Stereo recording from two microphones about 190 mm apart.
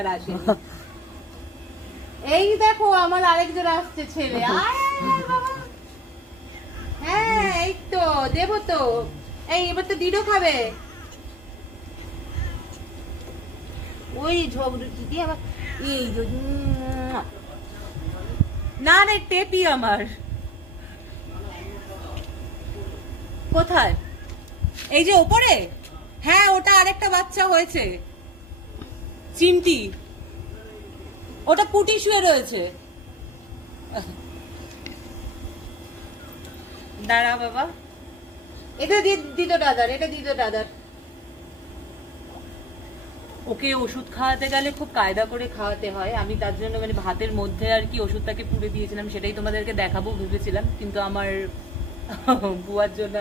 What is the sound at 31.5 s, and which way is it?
A woman's voice, 25° right (ahead or behind).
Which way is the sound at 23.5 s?
15° right (ahead or behind).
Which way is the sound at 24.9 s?
50° right (ahead or behind).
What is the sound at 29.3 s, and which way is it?
Speech, 35° right (ahead or behind).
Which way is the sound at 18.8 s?
15° right (ahead or behind).